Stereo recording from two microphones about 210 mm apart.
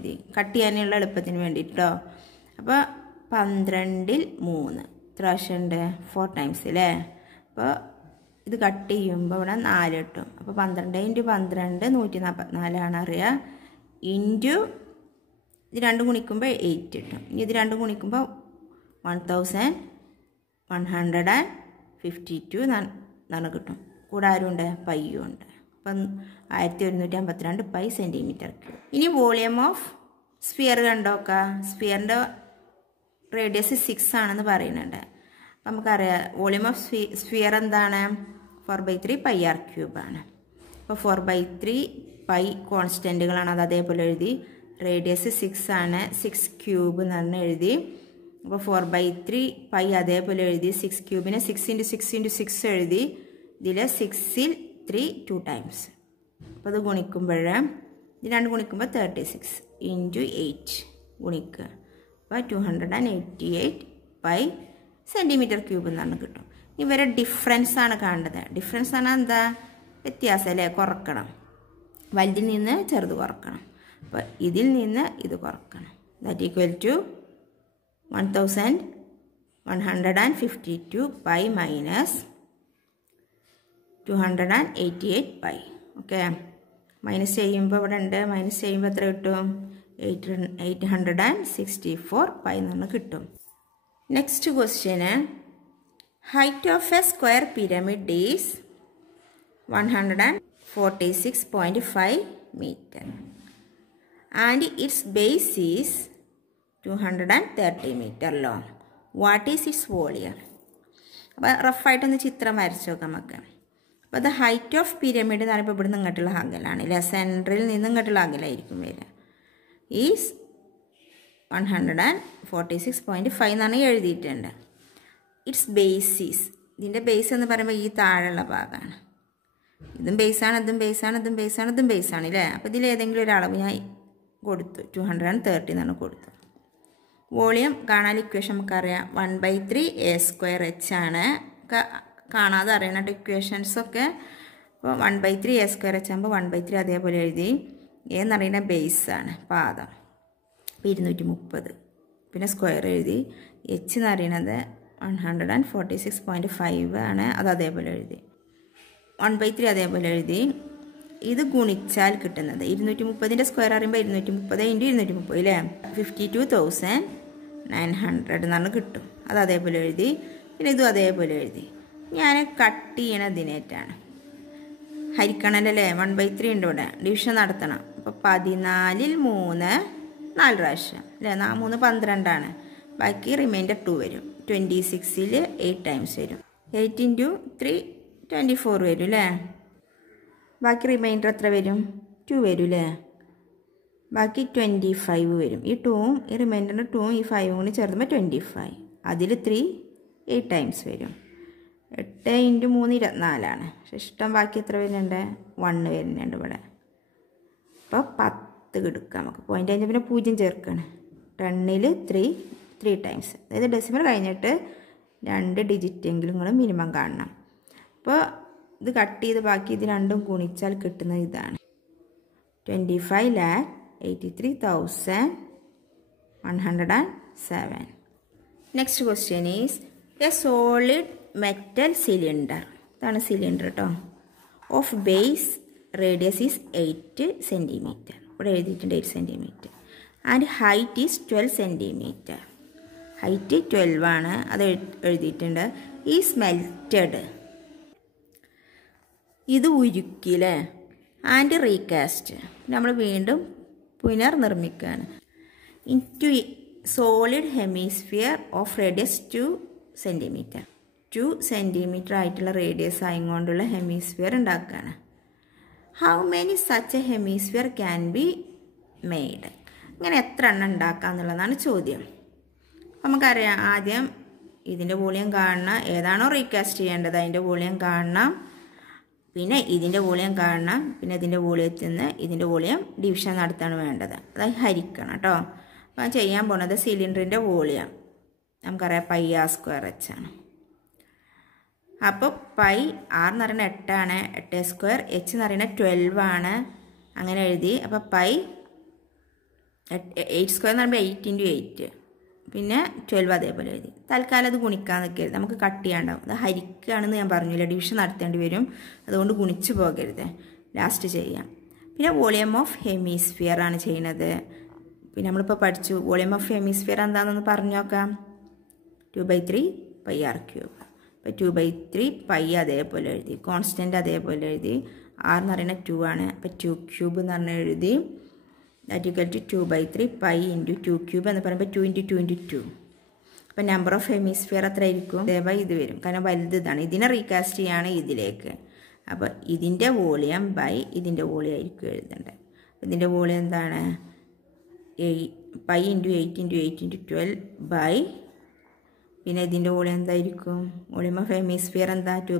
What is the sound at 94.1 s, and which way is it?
A woman's voice, 55° left (ahead or behind).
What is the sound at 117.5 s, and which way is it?
A woman's voice, 60° left (ahead or behind).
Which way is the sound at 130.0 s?
60° left (ahead or behind).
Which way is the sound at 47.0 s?
50° left (ahead or behind).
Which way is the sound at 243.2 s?
50° left (ahead or behind).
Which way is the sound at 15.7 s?
45° left (ahead or behind).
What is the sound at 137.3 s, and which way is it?
A woman's voice, 55° left (ahead or behind).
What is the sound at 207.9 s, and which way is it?
A woman's voice, 40° left (ahead or behind).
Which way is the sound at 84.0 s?
50° left (ahead or behind).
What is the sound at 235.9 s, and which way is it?
A woman's voice, 50° left (ahead or behind).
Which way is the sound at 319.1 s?
55° left (ahead or behind).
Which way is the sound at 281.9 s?
60° left (ahead or behind).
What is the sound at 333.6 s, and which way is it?
A woman's voice, 55° left (ahead or behind).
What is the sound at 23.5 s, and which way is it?
A woman's voice, 45° left (ahead or behind).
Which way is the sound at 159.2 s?
55° left (ahead or behind).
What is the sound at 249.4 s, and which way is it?
A woman's voice, 50° left (ahead or behind).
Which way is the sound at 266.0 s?
45° left (ahead or behind).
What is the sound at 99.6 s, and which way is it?
A woman's voice, 60° left (ahead or behind).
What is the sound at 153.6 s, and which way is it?
A woman's voice, 50° left (ahead or behind).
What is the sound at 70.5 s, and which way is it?
A woman's voice, 50° left (ahead or behind).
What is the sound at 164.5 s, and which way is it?
A woman's voice, 55° left (ahead or behind).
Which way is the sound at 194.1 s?
40° left (ahead or behind).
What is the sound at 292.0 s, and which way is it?
A woman's voice, 55° left (ahead or behind).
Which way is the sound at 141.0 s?
55° left (ahead or behind).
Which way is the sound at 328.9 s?
55° left (ahead or behind).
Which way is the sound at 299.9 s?
60° left (ahead or behind).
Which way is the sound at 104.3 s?
55° left (ahead or behind).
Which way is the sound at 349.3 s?
55° left (ahead or behind).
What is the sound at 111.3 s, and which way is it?
A woman's voice, 55° left (ahead or behind).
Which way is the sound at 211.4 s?
40° left (ahead or behind).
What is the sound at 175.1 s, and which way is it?
A woman's voice, 55° left (ahead or behind).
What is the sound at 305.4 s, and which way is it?
A woman's voice, 55° left (ahead or behind).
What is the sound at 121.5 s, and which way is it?
A woman's voice, 55° left (ahead or behind).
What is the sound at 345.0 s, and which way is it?
A woman's voice, 55° left (ahead or behind).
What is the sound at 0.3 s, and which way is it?
A woman's voice, 45° left (ahead or behind).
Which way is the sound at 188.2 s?
55° left (ahead or behind).